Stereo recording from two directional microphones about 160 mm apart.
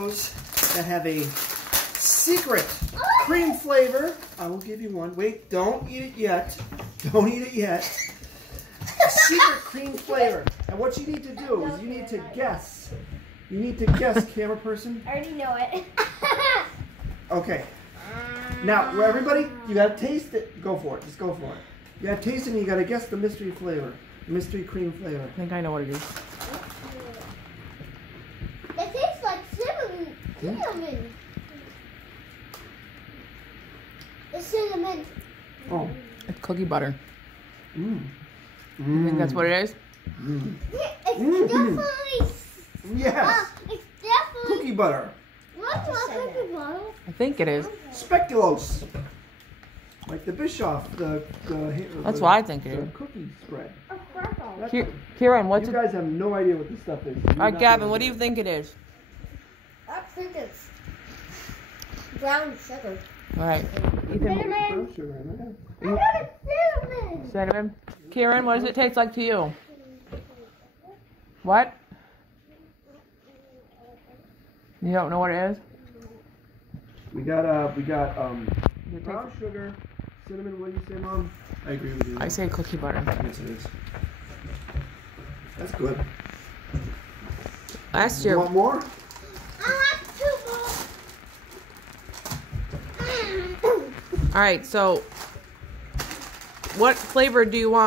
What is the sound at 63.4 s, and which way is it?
A woman's voice, 30° right (ahead or behind).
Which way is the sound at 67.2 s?
20° right (ahead or behind).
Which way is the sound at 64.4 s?
70° right (ahead or behind).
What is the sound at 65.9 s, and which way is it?
A child's voice, 5° left (ahead or behind).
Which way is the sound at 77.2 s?
5° left (ahead or behind).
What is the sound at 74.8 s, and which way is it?
Speech, 25° right (ahead or behind).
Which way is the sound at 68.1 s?
35° right (ahead or behind).